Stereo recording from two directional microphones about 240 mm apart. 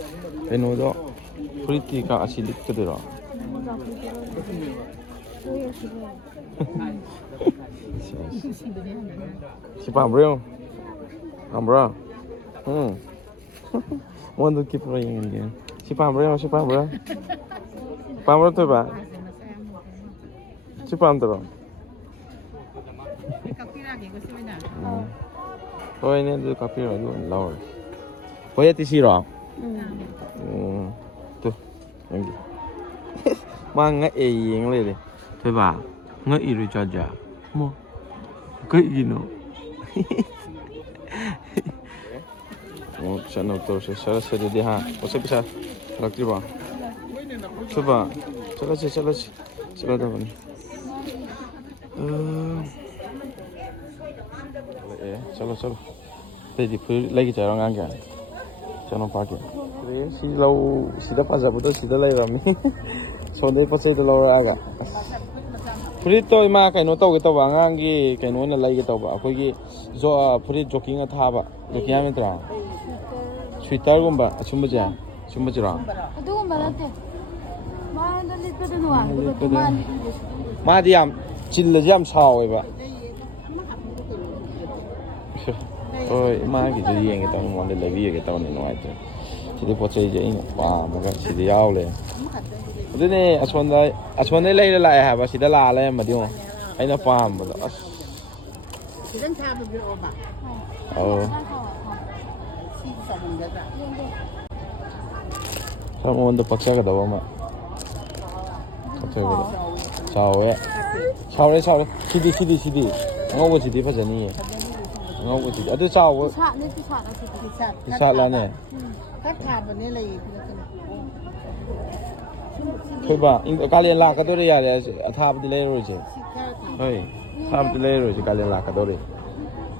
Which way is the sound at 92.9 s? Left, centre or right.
Left.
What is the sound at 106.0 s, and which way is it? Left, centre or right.
Speech, left.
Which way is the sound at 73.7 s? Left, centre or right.
Left.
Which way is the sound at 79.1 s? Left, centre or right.
Left.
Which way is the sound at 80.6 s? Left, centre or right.
Left.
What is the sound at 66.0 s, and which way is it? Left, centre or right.
Speech, left.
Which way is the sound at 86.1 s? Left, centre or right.
Left.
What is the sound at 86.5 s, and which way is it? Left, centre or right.
Speech, left.